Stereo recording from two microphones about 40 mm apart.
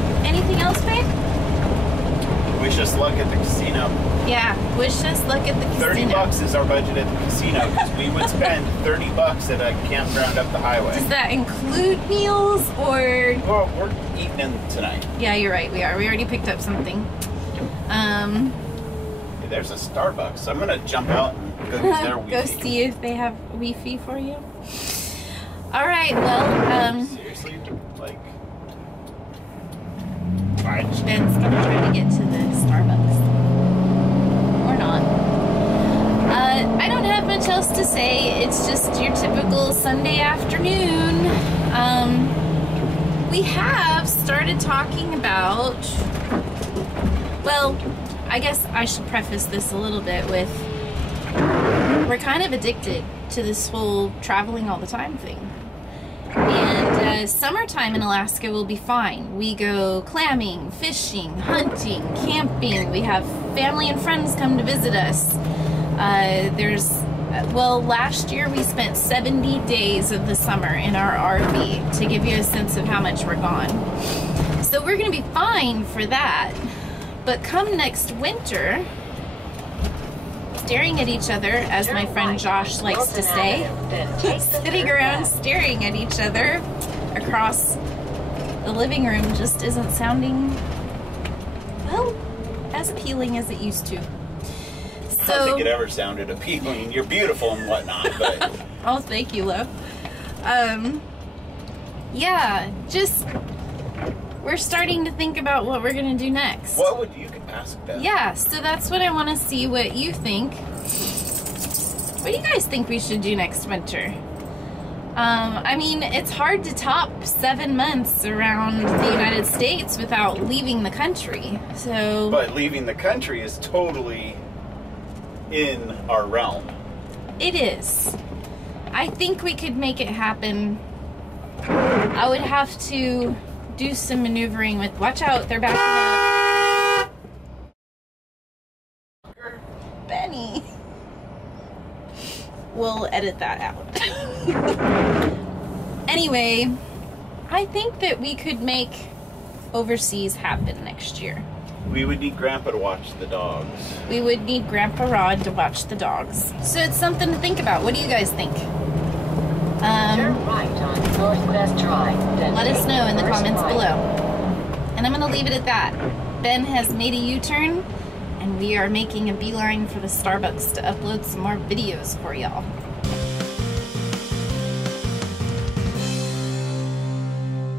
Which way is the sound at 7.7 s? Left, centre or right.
Centre.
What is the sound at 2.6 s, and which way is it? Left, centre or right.
Vehicle, right.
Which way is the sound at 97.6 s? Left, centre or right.
Right.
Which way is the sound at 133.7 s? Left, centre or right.
Centre.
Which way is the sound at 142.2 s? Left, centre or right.
Centre.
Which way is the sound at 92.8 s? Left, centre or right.
Centre.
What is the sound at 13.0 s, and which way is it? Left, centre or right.
Speech, centre.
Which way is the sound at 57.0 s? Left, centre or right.
Centre.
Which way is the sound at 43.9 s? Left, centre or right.
Centre.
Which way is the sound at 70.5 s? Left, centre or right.
Centre.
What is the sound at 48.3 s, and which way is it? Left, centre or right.
A woman's voice, centre.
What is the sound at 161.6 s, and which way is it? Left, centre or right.
Speech, right.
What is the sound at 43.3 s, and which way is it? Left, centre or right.
Music, centre.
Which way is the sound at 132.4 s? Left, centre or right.
Centre.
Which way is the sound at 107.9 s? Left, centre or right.
Centre.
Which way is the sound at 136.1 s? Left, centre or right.
Right.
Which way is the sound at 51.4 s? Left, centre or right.
Centre.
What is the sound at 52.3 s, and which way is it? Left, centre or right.
A woman's voice, left.